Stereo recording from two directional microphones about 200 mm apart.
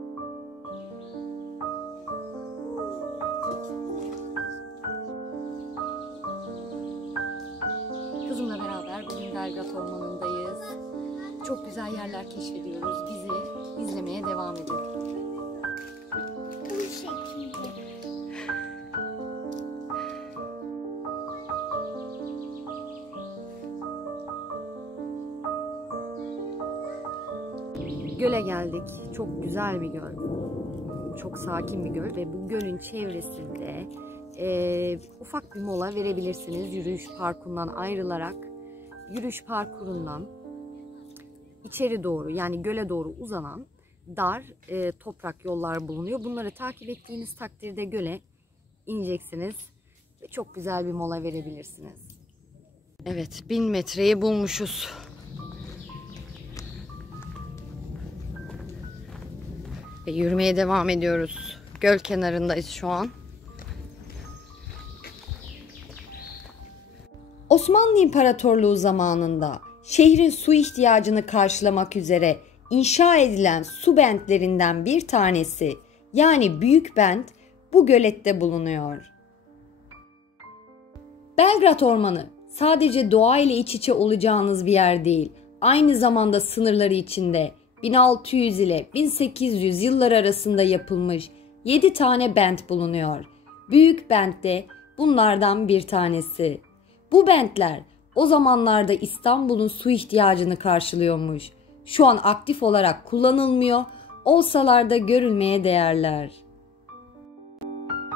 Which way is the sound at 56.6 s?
15° left (ahead or behind).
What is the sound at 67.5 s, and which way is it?
A woman's voice, 35° left (ahead or behind).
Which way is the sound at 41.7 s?
10° right (ahead or behind).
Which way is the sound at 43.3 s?
10° right (ahead or behind).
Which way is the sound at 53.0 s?
Centre (ahead or behind).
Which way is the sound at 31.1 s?
10° right (ahead or behind).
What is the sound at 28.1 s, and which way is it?
Speech, 10° right (ahead or behind).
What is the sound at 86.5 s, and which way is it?
A woman's voice, 30° left (ahead or behind).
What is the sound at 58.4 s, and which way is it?
Music, centre (ahead or behind).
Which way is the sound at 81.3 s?
30° left (ahead or behind).